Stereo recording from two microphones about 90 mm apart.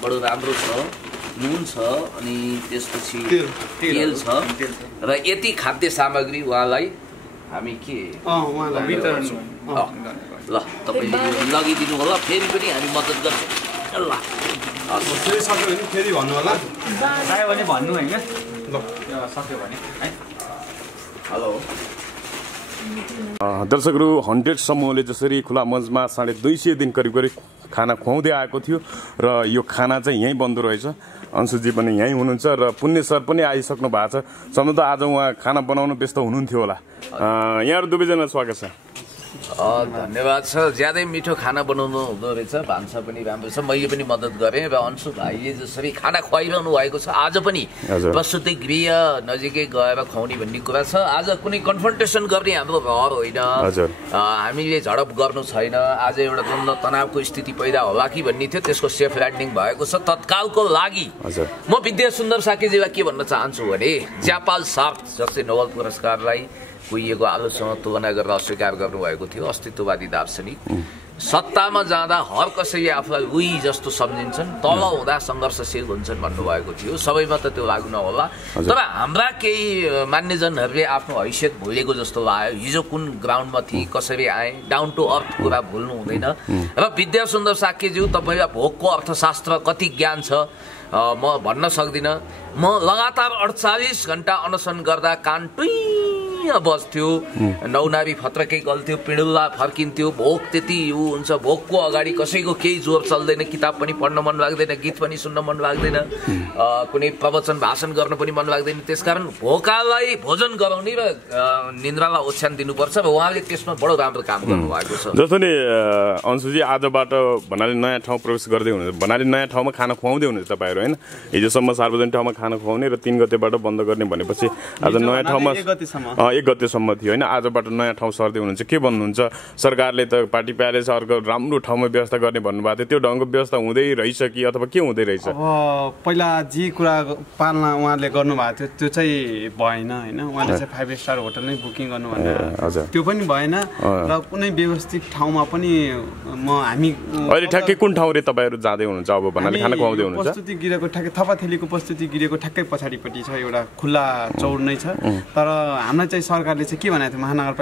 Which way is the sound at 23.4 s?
40° right (ahead or behind).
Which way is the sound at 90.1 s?
10° right (ahead or behind).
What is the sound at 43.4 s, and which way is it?
A man's voice, 5° right (ahead or behind).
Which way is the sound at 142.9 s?
15° left (ahead or behind).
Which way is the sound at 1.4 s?
Centre (ahead or behind).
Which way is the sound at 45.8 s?
10° right (ahead or behind).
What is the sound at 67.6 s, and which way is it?
A man's voice, 15° right (ahead or behind).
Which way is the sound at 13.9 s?
5° left (ahead or behind).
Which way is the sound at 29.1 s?
45° right (ahead or behind).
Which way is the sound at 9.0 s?
5° left (ahead or behind).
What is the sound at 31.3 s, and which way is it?
A man's voice, 30° right (ahead or behind).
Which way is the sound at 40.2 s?
5° right (ahead or behind).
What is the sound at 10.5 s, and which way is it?
Speech, 5° right (ahead or behind).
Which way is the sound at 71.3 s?
10° right (ahead or behind).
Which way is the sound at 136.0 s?
20° left (ahead or behind).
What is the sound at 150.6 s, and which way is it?
A man's voice, 10° left (ahead or behind).